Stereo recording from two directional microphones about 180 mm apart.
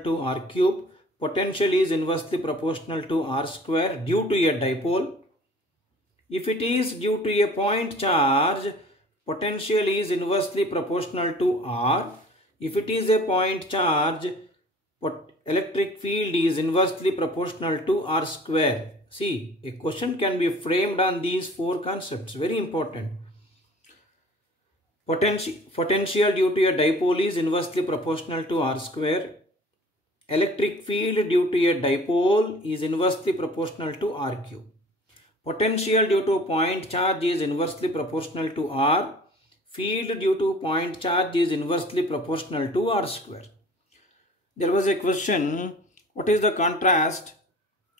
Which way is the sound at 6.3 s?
35° left (ahead or behind).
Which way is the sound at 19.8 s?
30° left (ahead or behind).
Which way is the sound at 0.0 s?
30° left (ahead or behind).